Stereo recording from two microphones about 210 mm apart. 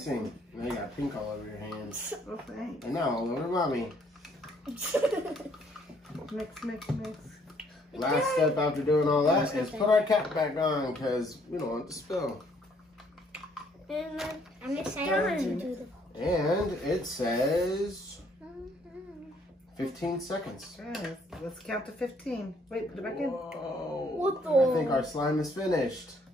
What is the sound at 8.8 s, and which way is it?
Speech, 20° left (ahead or behind).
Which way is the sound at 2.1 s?
5° right (ahead or behind).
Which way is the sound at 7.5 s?
Centre (ahead or behind).